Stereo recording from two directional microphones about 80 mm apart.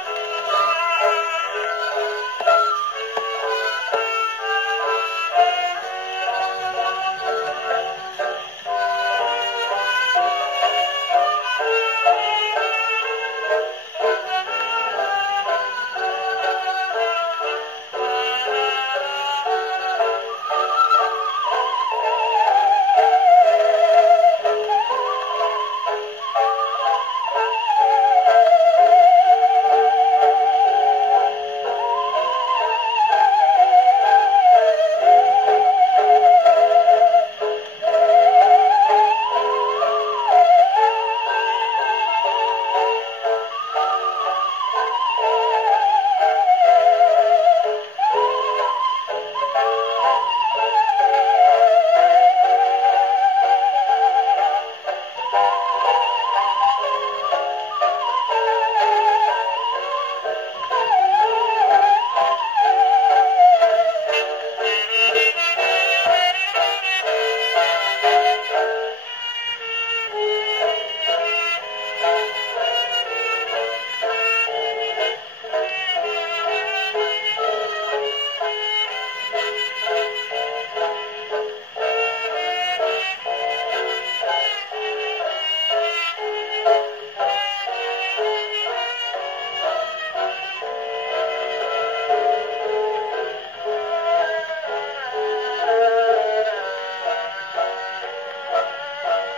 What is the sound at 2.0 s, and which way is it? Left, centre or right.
Music, left.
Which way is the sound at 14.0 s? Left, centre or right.
Left.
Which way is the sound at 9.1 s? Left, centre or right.
Left.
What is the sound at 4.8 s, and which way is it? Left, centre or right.
Music, left.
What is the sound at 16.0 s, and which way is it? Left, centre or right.
Music, left.